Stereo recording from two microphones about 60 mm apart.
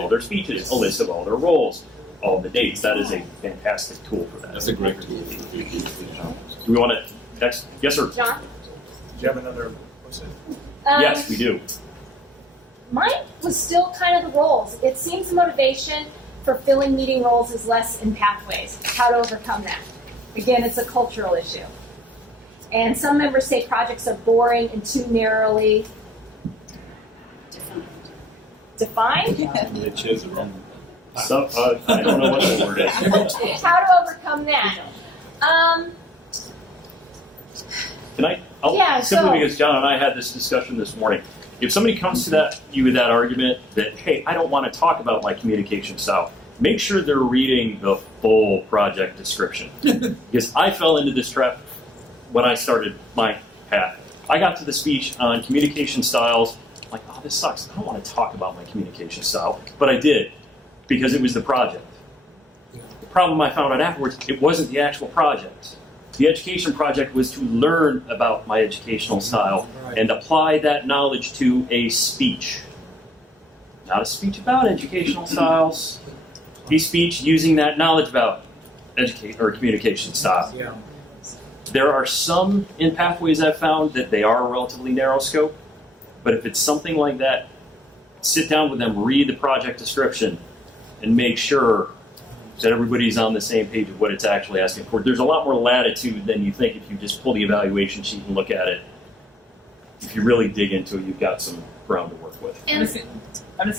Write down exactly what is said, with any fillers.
all their speeches, a list of all their roles, all the dates. That is a fantastic tool for that. That's a great tool. Do we want to next? Yes, sir. John? Do you have another question? Um, yes, we do. Mine was still kind of the roles. It seems the motivation for filling meeting roles is less in pathways. How to overcome that? Again, it's a cultural issue. And some members say projects are boring and too narrowly defined. Defined? So, uh, I don't know what the word is. How to overcome that? Um, Can I? I'll, yeah, simply so, because John and I had this discussion this morning. If somebody comes to that you with that argument that, hey, I don't want to talk about my communication style, make sure they're reading the full project description. Because I fell into this trap when I started my path. I got to the speech on communication styles, like, oh, this sucks. I don't want to talk about my communication style. But I did, because it was the project. The problem I found out afterwards, it wasn't the actual project. The education project was to learn about my educational style and apply that knowledge to a speech. Not a speech about educational styles, a speech using that knowledge about education or communication style. Yeah. There are some in Pathways I've found that they are a relatively narrow scope, but if it's something like that, sit down with them, read the project description, and make sure that everybody's on the same page of what it's actually asking for. There's a lot more latitude than you think if you just pull the evaluation sheet and look at it. If you really dig into it, you've got some ground to work with. And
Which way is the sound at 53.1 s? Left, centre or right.
Centre.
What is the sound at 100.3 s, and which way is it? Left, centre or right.
A woman's voice, centre.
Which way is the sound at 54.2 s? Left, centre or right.
Centre.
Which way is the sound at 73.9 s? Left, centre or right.
Centre.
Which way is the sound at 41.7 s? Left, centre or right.
Centre.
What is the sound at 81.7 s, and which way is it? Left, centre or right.
Speech, centre.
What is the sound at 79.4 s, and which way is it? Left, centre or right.
Speech, centre.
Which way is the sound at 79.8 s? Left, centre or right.
Centre.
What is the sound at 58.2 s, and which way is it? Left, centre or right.
Speech, centre.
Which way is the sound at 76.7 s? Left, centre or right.
Centre.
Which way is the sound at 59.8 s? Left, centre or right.
Centre.